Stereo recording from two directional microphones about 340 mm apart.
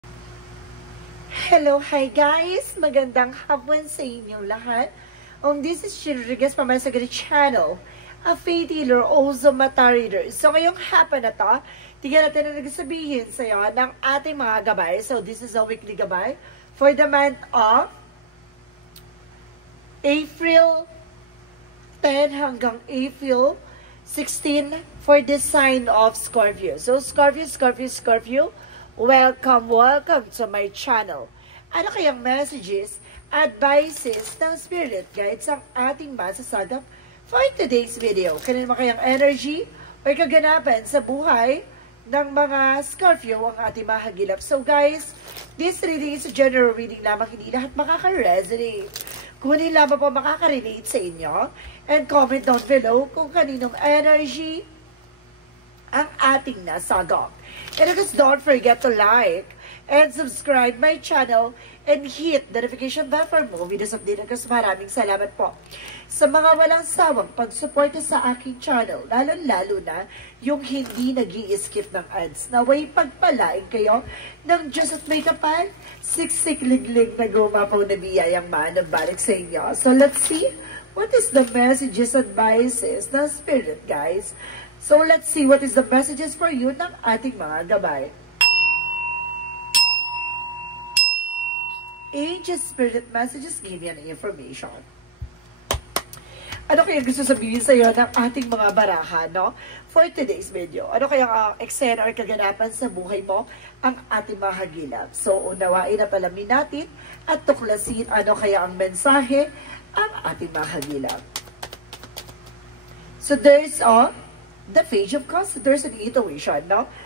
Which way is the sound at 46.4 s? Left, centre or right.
Right.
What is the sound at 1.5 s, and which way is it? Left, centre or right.
A woman's voice, right.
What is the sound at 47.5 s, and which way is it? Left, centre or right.
A woman's voice, right.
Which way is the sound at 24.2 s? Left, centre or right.
Centre.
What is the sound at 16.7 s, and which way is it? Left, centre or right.
A woman's voice, right.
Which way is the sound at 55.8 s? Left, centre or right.
Right.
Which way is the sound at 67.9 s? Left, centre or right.
Right.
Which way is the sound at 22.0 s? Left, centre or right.
Centre.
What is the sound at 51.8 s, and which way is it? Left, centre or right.
A woman's voice, right.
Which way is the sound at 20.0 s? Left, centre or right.
Right.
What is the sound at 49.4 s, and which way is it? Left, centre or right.
A woman's voice, right.